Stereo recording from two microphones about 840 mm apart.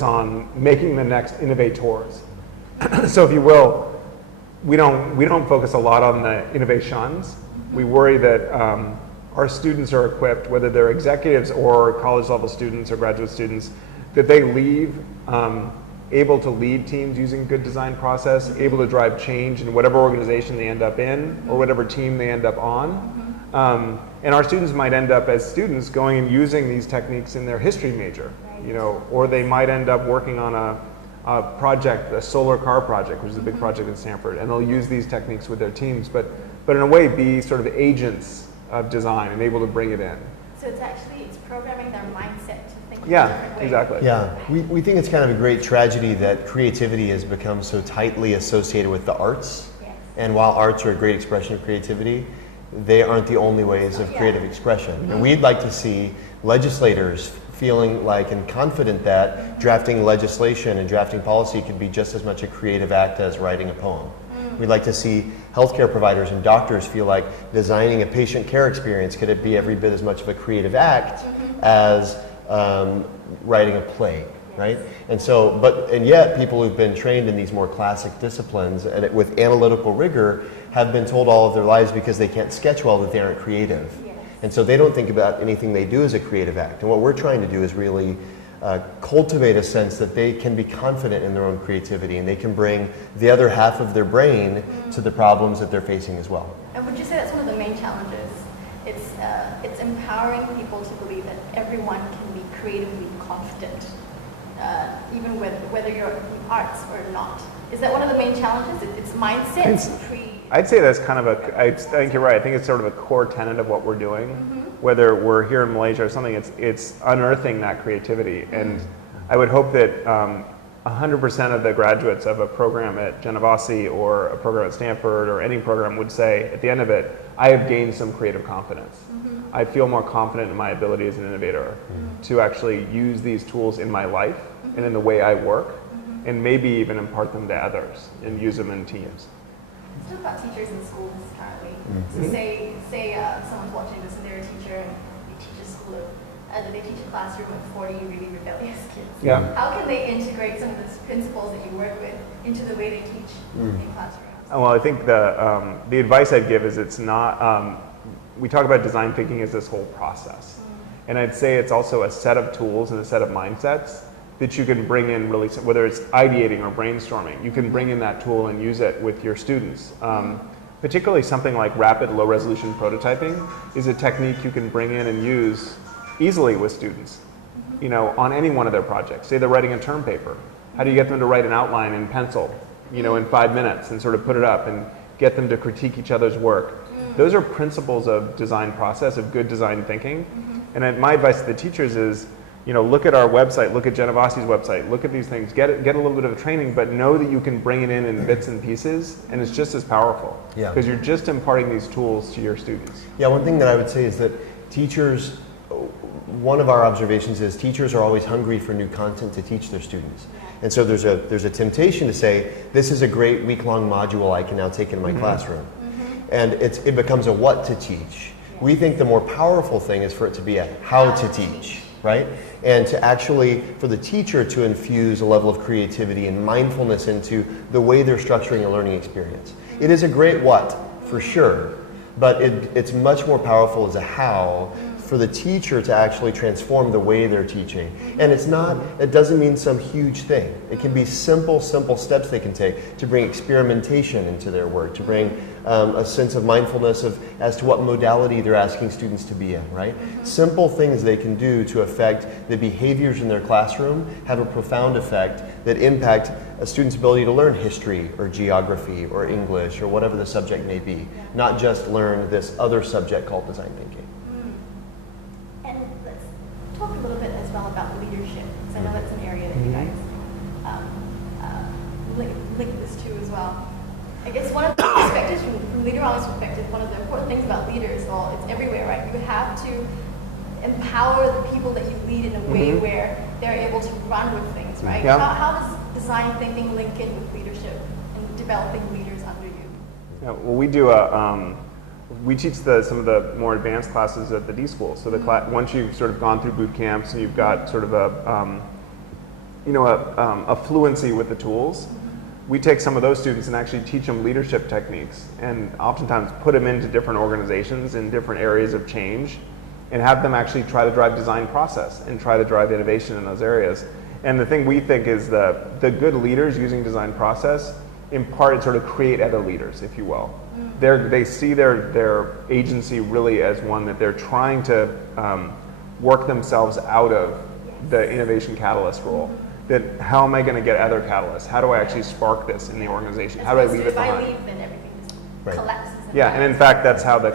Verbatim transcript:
on making the next innovators. So if you will, we don't, we don't focus a lot on the innovations. We worry that um, our students are equipped, whether they're executives or college level students or graduate students, that they leave um, able to lead teams using good design process, able to drive change in whatever organization they end up in or whatever team they end up on. Um, and our students might end up as students going and using these techniques in their history major, you know, or they might end up working on a, a project, a solar car project, which is a big project at Stanford, and they'll use these techniques with their teams, but, but in a way be sort of agents of design and able to bring it in. So it's actually, it's programming their mindset to think yeah, in a different way. Exactly. Yeah, we, we think it's kind of a great tragedy that creativity has become so tightly associated with the arts. Yes. And while arts are a great expression of creativity, they aren't the only ways of creative expression. Mm-hmm. And we'd like to see legislators feeling like and confident that mm-hmm. drafting legislation and drafting policy can be just as much a creative act as writing a poem. Mm-hmm. We'd like to see healthcare providers and doctors feel like designing a patient care experience could it be every bit as much of a creative act mm-hmm. as um, writing a play, right? And so, but and yet people who've been trained in these more classic disciplines and it, with analytical rigor have been told all of their lives because they can't sketch well that they aren't creative. Yes. And so they don't think about anything they do as a creative act. And what we're trying to do is really uh, cultivate a sense that they can be confident in their own creativity and they can bring the other half of their brain mm-hmm. to the problems that they're facing as well. And would you say that's one of the main challenges? It's, uh, it's empowering people to believe that everyone can be creatively confident, uh, even with, whether you're in arts or not. Is that one of the main challenges? It, it's mindset? It's, pre- I'd say that's kind of a, I think you're right, I think it's sort of a core tenet of what we're doing. Mm-hmm. Whether we're here in Malaysia or something, it's it's unearthing that creativity. Mm-hmm. And I would hope that um, one hundred percent of the graduates of a program at Genovasi or a program at Stanford or any program would say at the end of it, I have gained some creative confidence. Mm-hmm. I feel more confident in my ability as an innovator mm-hmm. to actually use these tools in my life mm-hmm. and in the way I work mm-hmm. and maybe even impart them to others and use them in teams. Let's talk about teachers in schools currently. Mm-hmm. So say say uh, someone's watching this and they're a teacher and they teach a school of, uh, they teach a classroom of forty really rebellious kids. Yeah. How can they integrate some of those principles that you work with into the way they teach mm. in classrooms? Well, I think the um, the advice I'd give is it's not. Um, we talk about design thinking as this whole process, mm. and I'd say it's also a set of tools and a set of mindsets that you can bring in really, whether it's ideating or brainstorming, you can bring in that tool and use it with your students. Um, particularly something like rapid low resolution prototyping is a technique you can bring in and use easily with students. you know, on any one of their projects. Say they're writing a term paper. How do you get them to write an outline in pencil, you know, in five minutes and sort of put it up and get them to critique each other's work? Mm. Those are principles of design process, of good design thinking. Mm-hmm. And my advice to the teachers is, you know, look at our website, look at Genovasi's website, look at these things, get it, get a little bit of a training, but know that you can bring it in in bits and pieces, and it's just as powerful. Yeah. Because you're just imparting these tools to your students. Yeah, one thing that I would say is that teachers, one of our observations is teachers are always hungry for new content to teach their students. And so there's a there's a temptation to say, this is a great week-long module I can now take in my mm-hmm. classroom. Mm-hmm. And it's, it becomes a what to teach. We think the more powerful thing is for it to be a how to teach, right? And to actually, for the teacher to infuse a level of creativity and mindfulness into the way they're structuring a learning experience. It is a great what, for sure, but it, it's much more powerful as a how for the teacher to actually transform the way they're teaching. And it's not, it doesn't mean some huge thing. It can be simple, simple steps they can take to bring experimentation into their work, to bring um, a sense of mindfulness of as to what modality they're asking students to be in, right? Mm-hmm. Simple things they can do to affect the behaviors in their classroom have a profound effect that impact a student's ability to learn history or geography or English or whatever the subject may be, not just learn this other subject called design thinking. Talk a little bit as well about leadership, because I know that's an area that you guys um, uh, link, link this to as well. I guess one of the perspectives, from, from LeaderOnomics' perspective, one of the important things about leaders, well, it's everywhere, right? You have to empower the people that you lead in a way mm-hmm. where they're able to run with things, right? Yeah. How, how does design thinking link in with leadership and developing leaders under you? Yeah, well, we do a... Um, We teach the, some of the more advanced classes at the D School. So the class, once you've sort of gone through boot camps and you've got sort of a, um, you know, a, um, a fluency with the tools, we take some of those students and actually teach them leadership techniques, and oftentimes put them into different organizations in different areas of change, and have them actually try to drive design process and try to drive innovation in those areas. And the thing we think is the the good leaders using design process, in part, sort of create other leaders, if you will. They're, they see their, their agency really as one that they're trying to um, work themselves out of the innovation catalyst role. That how am I going to get other catalysts? How do I actually spark this in the organization? How do I leave it behind? If I leave, then everything just collapses. Yeah, and in fact, that's how the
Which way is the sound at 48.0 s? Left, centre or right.
Left.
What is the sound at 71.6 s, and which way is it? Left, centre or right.
A man's voice, left.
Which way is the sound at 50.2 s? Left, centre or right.
Left.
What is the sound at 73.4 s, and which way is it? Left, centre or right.
A man's voice, left.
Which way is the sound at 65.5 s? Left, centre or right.
Left.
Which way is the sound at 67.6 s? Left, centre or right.
Left.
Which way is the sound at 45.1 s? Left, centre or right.
Left.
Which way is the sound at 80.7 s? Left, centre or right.
Left.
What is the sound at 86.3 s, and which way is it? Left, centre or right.
A man's voice, left.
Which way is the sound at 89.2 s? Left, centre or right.
Left.